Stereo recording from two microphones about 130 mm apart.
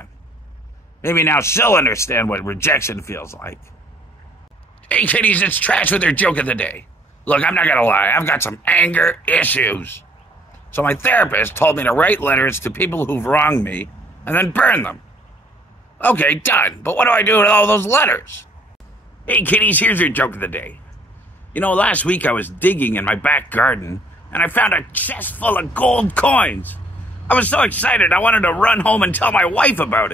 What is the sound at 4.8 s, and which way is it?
Speech, 10° left (ahead or behind).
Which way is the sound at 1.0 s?
20° left (ahead or behind).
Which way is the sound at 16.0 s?
15° left (ahead or behind).